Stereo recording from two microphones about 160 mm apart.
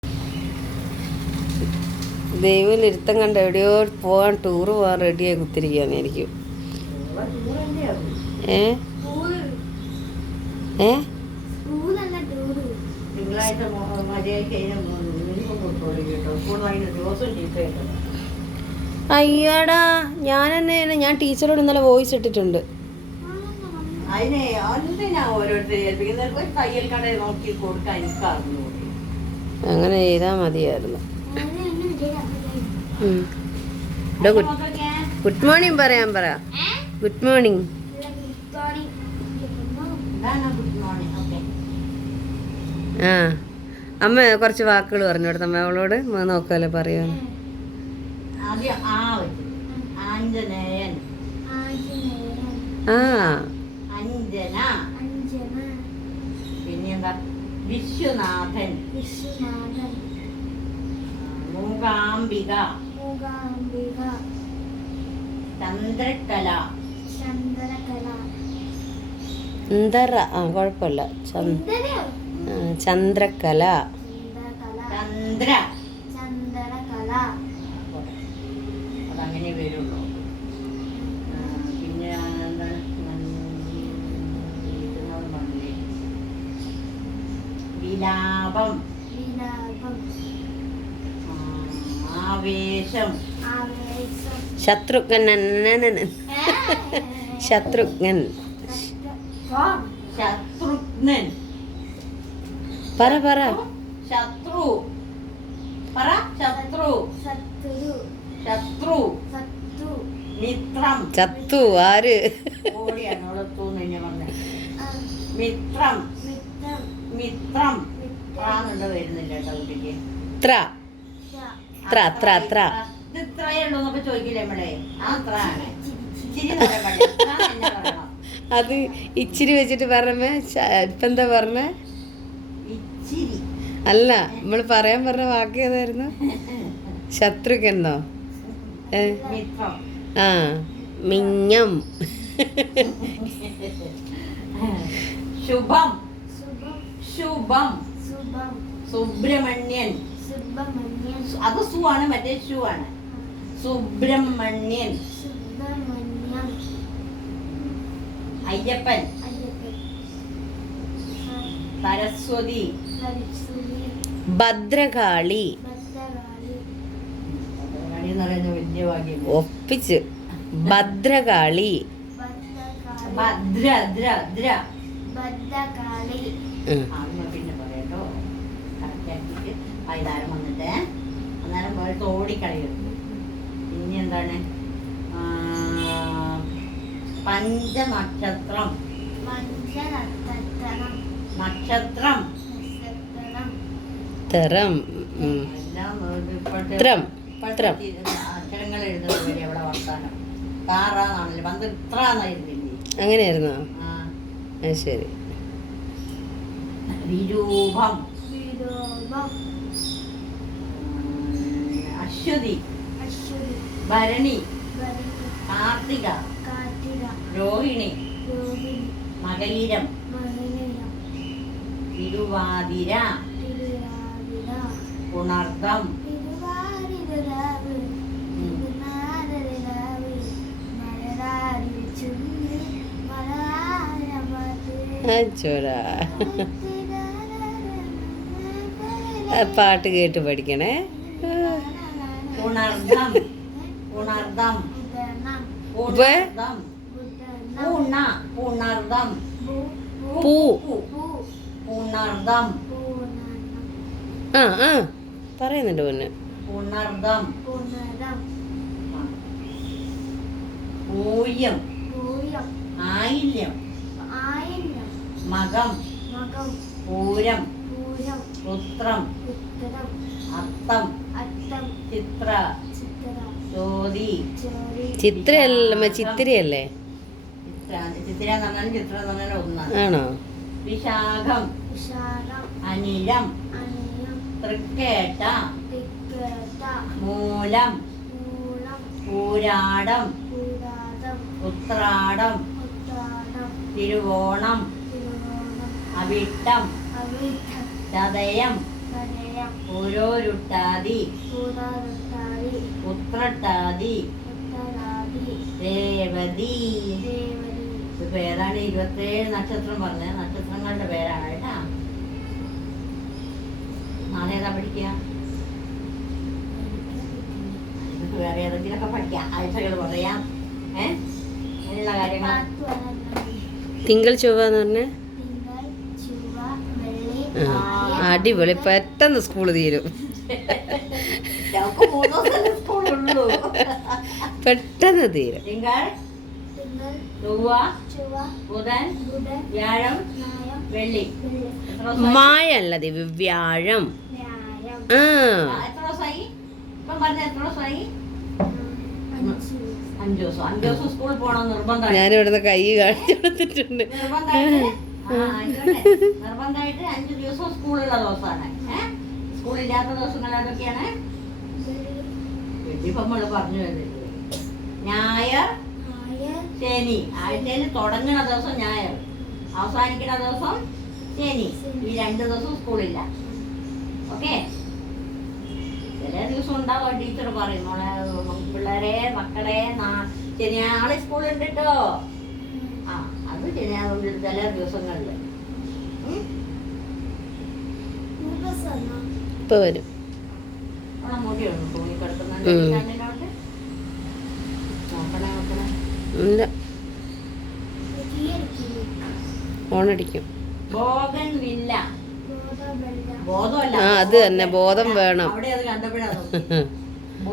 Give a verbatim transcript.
ദൈവം ഇരുത്തം കണ്ട് എവിടെയോ പോകാൻ ടൂറ് പോകാൻ റെഡിയായി കുത്തിരിക്കുകയാണെനിക്കും. ഏ ഏ അയ്യാടാ ഞാൻ തന്നെ ഞാൻ ടീച്ചറോട് ഇന്നലെ വോയിസ് ഇട്ടിട്ടുണ്ട്. അതിനെ ഞാൻ ഓരോരുത്തർ തയ്യൽ കട നോക്കി കൊടുക്കാൻ എനിക്കറിഞ്ഞു. അങ്ങനെ ചെയ്താൽ മതിയായിരുന്നു. ഗുഡ് മോർണിംഗ് പറയാൻ പറ. Good morning. ആ അമ്മ കുറച്ച് വാക്കുകൾ പറഞ്ഞു കൊടുത്ത അമ്മ അവളോട് നോക്കാല്ലേ പറയുന്നു. ആ അഞ്ജന പിന്നെന്താ വിശ്വനാഥൻ മൂകാംബിക ചന്ദ്രകല ചന്ദ്ര ആ കുഴപ്പമില്ല ചന്ദ്രകല ചന്ദ്ര ചന്ദ്രകല അതങ്ങനെ വരുള്ളൂ. പിന്നെ എന്താണ് വിലാപം ആവേശം ശത്രുഘ്നൻ ശത്രുഘ്നൻ ശത്രുഘ്നൻ പറ പറ ശത്രു പറ ശത്രു ശത്രു മിത്രം ചത്തു ആര് മിത്രം മിത്രം വരുന്നില്ല കേട്ടോ കുട്ടിക്ക്. ത്ര ത്ര ത്ര ത്ര ഇത്രയുള്ളൂന്നൊക്കെ ചോദിക്കില്ലേ നമ്മളെ ആ ത്ര ആണ്. അത് ഇച്ചിരി വെച്ചിട്ട് പറഞ്ഞ ഇപ്പം എന്താ പറഞ്ഞ ഇച്ചിരി അല്ല നമ്മൾ പറയാൻ പറഞ്ഞ വാക്ക് ഏതായിരുന്നു? ശത്രുഘ്നോ? ഏ ആ മിഞ്ഞം ശുഭം ശുഭം സുബ്രഹ്മണ്യൻ അത് സു ആണ് മറ്റേ ഷു ആണ്. സുബ്രഹ്മണ്യൻ അയ്യപ്പൻ സരസ്വതി ഭദ്രകാളി ഒപ്പിച്ച് ഭദ്രകാളി ഭദ്ര ദ്ര ദ്ര ഭദ്രകാളി പിന്നെ പറയാട്ടോ. കറക്റ്റാക്കിട്ട് വൈകുന്നേരം വന്നിട്ട് അന്നേരം പോയിട്ട് ഓടിക്കളിയുണ്ട്. ഇനി എന്താണ് പഞ്ചനക്ഷത്രം നക്ഷത്രം തരം അക്ഷരങ്ങൾ എഴുതുന്നത് എവിടെ വർത്താനം താറാന്നാണല്ലോ പണ്ട് ഇത്ര എന്നായിരുന്നില്ലേ? അങ്ങനെയായിരുന്നോ? ശരി. വിരൂപം വിരൂപം അശ്വതി അശ്വതി ഭരണി ഭരണി കാർത്തിക കാർത്തിക രോഹിണി രോഹിണി മകയിരം മകയിരം തിരുവാതിര തിരുവാതിര പുണർദം തിരുവാതിരരാവ് തിരുനാരരാവ് മലരാരി ചുണ്ടി മലയാളമത് അച്ചോടാ പാട്ട് കേട്ട് പഠിക്കണേ. ഉണർദം ഉണർദം ഉണർദം പൂ ഉണർദം ആ ആ പറയുന്നുണ്ട് പൊന്ന്. ഉണർദം പൂയം ആയില്യം മകം പൂരം ഉത്രം അത്തം ചിത്ര ചോതി ചിത്രയല്ല ചിത്തിരയല്ലേ ചിത്തിര എന്ന് പറഞ്ഞാലും ചിത്ര എന്ന് പറഞ്ഞാലും ഒന്നാണ്. ആണോ? വിശാഖം അനിഴം തൃക്കേട്ട മൂലം പൂരാടം ഉത്രാടം തിരുവോണം അവിട്ടം ചതയം ഓരോരുട്ടാതി ഉത്രട്ടാതി രേവതി. ഇപ്പൊ ഏതാണ് ഇരുപത്തേഴ് നക്ഷത്രം പറഞ്ഞ നക്ഷത്രങ്ങളുടെ പേരാണ് കേട്ടാ. നാളെ ഏതാ പഠിക്കുക? വേറെ ഏതെങ്കിലുമൊക്കെ പഠിക്കാം. ആഴ്ചകൾ പറയാം. ഏഹ് അങ്ങനെയുള്ള കാര്യങ്ങൾ. തിങ്കൾ ചൊവ്വ എന്ന് പറഞ്ഞേ അടിപൊളി. പെട്ടെന്ന് സ്കൂള് തീരും. പെട്ടെന്ന് തീരും. തിങ്കൾ ചൊവ്വ ബുധൻ വ്യാഴം വെള്ളി. മായല്ല ദിവ്യ വ്യാഴം. ആ ഞാനിവിടുന്ന് കൈ കാണിച്ചു കൊടുത്തിട്ടുണ്ട്. നിർബന്ധമായിട്ട് അഞ്ചു ദിവസം സ്കൂളുള്ള ദിവസമാണ്. സ്കൂളില്ലാത്ത ദിവസങ്ങൾ അതൊക്കെയാണ്. ഇപ്പം നമ്മള് പറഞ്ഞു വരുന്നത് ഞായർ ശനി. ആഴ്ചയിൽ തുടങ്ങുന്ന ദിവസം ഞായർ, അവസാനിക്കുന്ന ദിവസം ശനി. ഈ രണ്ട് ദിവസം സ്കൂളില്ല. ഓക്കെ. ചില ദിവസം ഉണ്ടാവും ടീച്ചർ പറയും മോളെ പിള്ളേരെ മക്കളെ ശനിയാളെ സ്കൂളുണ്ട് കേട്ടോ. ആ അത് ശനിയാളുണ്ട് ചില ദിവസങ്ങളിൽ. ഇപ്പൊ വരും. മുടിയുണ്ട് തൂങ്ങി കിടക്കുന്നുണ്ട്. നോക്കണേ നോക്കണേ. ഇല്ല ഓണടിക്കും. ബോഗൻ വില്ല. ബോധമല്ല. ആ അത് തന്നെ ബോധം വേണം. അവിടെ അത് കണ്ടപ്പോഴാണ്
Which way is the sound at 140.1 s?
45° left (ahead or behind).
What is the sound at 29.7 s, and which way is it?
Speech, 15° left (ahead or behind).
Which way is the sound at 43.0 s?
15° left (ahead or behind).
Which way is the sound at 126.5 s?
40° left (ahead or behind).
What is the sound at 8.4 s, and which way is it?
Speech, 40° left (ahead or behind).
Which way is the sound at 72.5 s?
30° left (ahead or behind).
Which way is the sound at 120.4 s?
35° left (ahead or behind).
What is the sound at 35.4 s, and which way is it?
Speech, 20° left (ahead or behind).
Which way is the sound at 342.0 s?
45° left (ahead or behind).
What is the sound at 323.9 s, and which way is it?
Speech, 35° left (ahead or behind).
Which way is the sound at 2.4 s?
35° left (ahead or behind).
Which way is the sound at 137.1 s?
45° left (ahead or behind).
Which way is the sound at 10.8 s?
40° left (ahead or behind).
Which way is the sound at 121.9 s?
35° left (ahead or behind).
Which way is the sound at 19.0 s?
15° left (ahead or behind).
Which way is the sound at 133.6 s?
50° left (ahead or behind).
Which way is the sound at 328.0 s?
40° left (ahead or behind).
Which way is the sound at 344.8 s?
40° left (ahead or behind).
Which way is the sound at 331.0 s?
30° left (ahead or behind).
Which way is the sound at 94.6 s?
40° left (ahead or behind).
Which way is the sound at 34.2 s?
5° left (ahead or behind).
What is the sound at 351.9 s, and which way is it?
A woman's voice, 40° left (ahead or behind).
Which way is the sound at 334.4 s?
55° left (ahead or behind).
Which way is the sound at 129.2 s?
45° left (ahead or behind).